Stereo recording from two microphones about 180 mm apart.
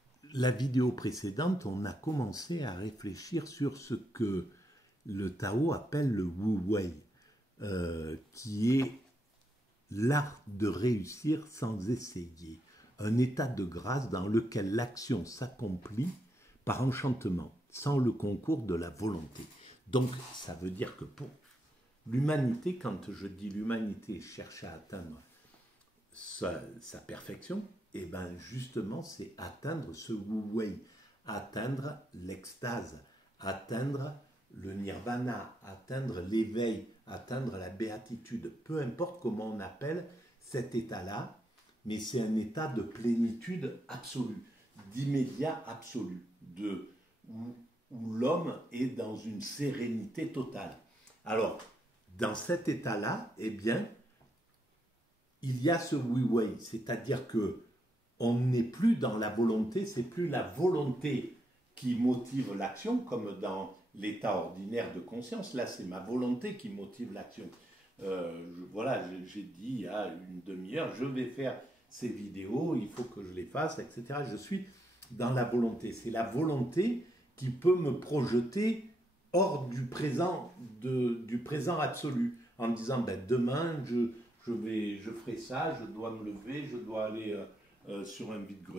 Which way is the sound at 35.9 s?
20° left (ahead or behind).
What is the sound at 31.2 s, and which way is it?
Speech, 20° left (ahead or behind).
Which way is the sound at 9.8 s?
15° left (ahead or behind).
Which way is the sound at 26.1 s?
5° left (ahead or behind).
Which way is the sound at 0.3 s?
25° left (ahead or behind).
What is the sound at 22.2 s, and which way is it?
Speech, 5° left (ahead or behind).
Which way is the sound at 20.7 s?
10° left (ahead or behind).